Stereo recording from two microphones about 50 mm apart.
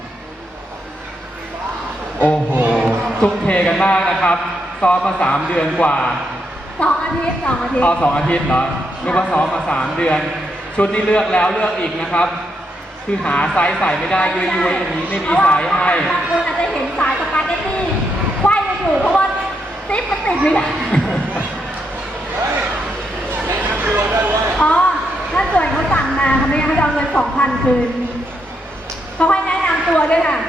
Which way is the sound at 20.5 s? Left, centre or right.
Left.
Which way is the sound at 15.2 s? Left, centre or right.
Left.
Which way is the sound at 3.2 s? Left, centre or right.
Centre.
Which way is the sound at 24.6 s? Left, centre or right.
Left.